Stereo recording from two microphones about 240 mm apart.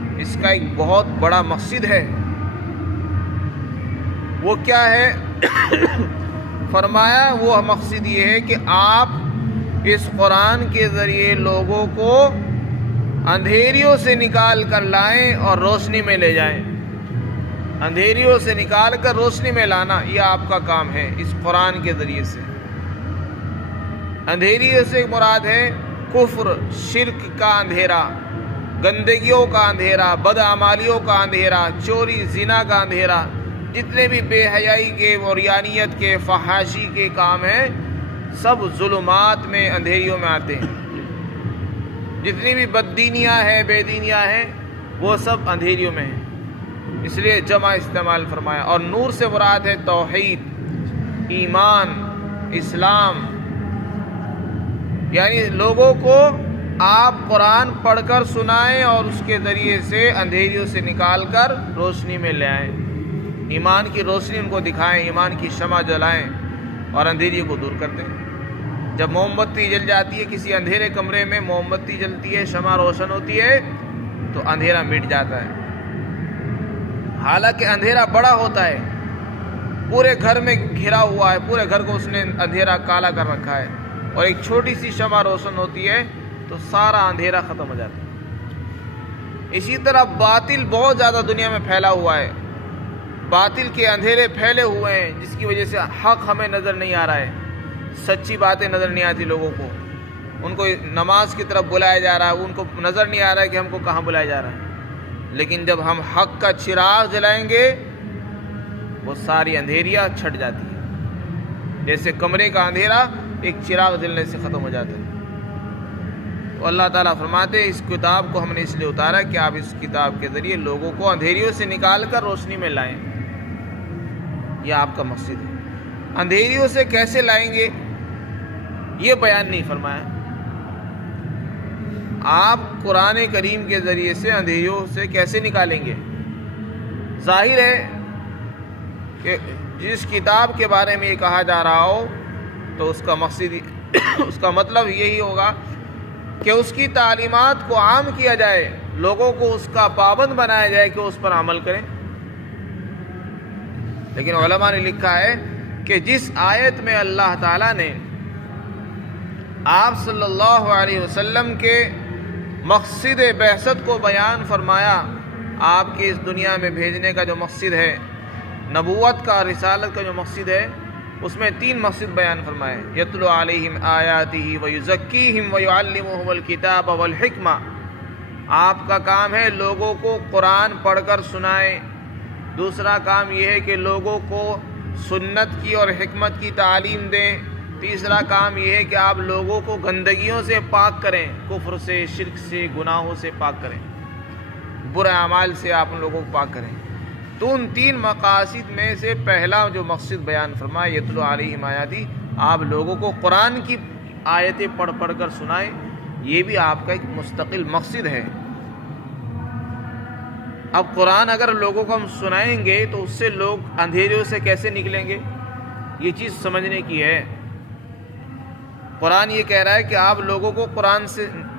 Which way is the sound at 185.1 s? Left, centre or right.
Right.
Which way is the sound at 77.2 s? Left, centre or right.
Right.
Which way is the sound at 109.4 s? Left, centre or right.
Right.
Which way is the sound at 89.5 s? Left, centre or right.
Right.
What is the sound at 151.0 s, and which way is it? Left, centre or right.
Speech, right.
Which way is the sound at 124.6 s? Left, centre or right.
Right.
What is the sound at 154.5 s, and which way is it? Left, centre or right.
Speech, right.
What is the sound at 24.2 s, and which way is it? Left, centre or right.
Speech, right.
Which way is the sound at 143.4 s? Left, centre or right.
Right.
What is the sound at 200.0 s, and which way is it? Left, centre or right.
Speech, right.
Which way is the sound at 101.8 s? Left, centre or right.
Right.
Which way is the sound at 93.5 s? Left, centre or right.
Right.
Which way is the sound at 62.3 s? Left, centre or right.
Right.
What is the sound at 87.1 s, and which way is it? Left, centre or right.
A man's voice, right.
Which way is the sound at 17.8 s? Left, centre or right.
Right.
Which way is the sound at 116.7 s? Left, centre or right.
Right.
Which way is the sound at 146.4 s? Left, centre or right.
Right.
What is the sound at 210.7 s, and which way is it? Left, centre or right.
Speech, right.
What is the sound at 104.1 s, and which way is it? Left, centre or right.
A man's voice, right.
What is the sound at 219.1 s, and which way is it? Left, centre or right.
Speech, right.